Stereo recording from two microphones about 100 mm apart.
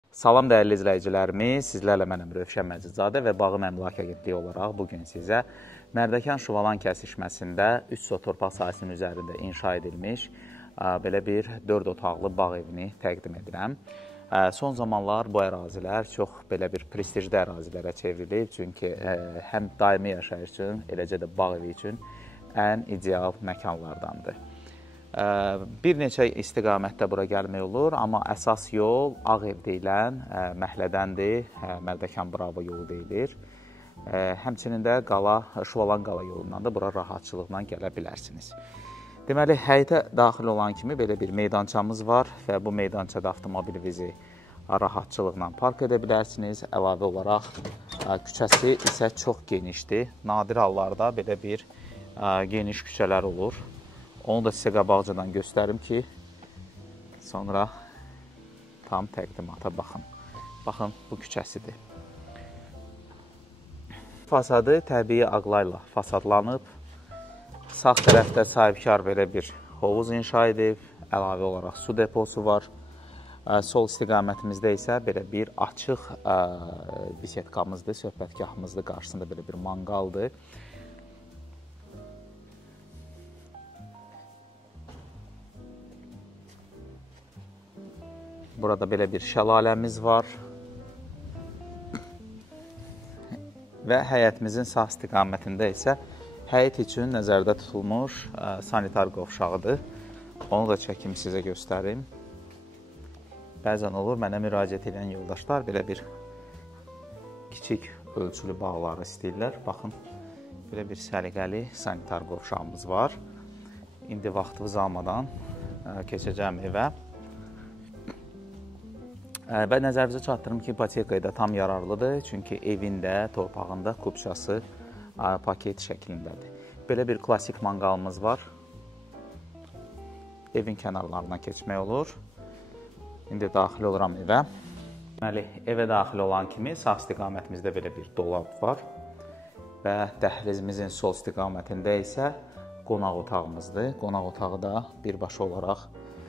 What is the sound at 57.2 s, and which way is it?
Speech, 25° left (ahead or behind).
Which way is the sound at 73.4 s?
60° left (ahead or behind).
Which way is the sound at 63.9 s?
25° left (ahead or behind).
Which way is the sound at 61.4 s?
20° left (ahead or behind).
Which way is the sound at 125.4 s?
30° left (ahead or behind).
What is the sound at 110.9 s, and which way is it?
Speech, centre (ahead or behind).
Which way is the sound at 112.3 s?
20° left (ahead or behind).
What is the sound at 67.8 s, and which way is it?
Speech, 15° left (ahead or behind).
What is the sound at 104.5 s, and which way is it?
Speech, 15° left (ahead or behind).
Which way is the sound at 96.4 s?
45° left (ahead or behind).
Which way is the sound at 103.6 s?
15° left (ahead or behind).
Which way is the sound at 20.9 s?
25° left (ahead or behind).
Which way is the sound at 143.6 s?
40° left (ahead or behind).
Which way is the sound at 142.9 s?
25° left (ahead or behind).